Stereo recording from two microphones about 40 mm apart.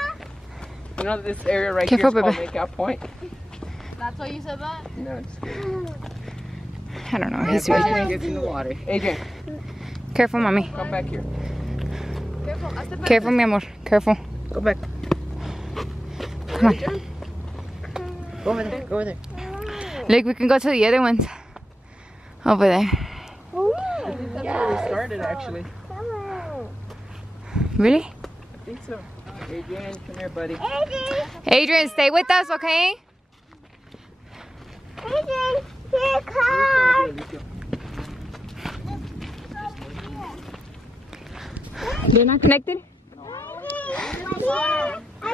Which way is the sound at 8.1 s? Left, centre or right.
Centre.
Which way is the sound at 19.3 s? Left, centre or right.
Centre.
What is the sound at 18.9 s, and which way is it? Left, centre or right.
Speech, right.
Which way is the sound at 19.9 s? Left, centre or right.
Centre.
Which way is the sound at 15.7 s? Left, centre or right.
Centre.